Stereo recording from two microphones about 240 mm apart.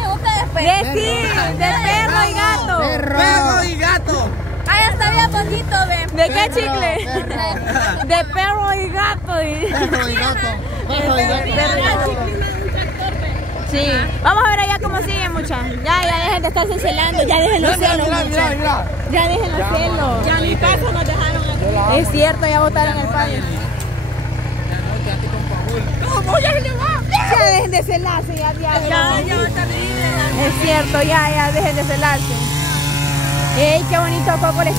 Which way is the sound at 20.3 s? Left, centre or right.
Right.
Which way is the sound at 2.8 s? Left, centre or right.
Centre.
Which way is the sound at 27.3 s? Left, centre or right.
Left.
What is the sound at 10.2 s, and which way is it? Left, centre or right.
Speech, right.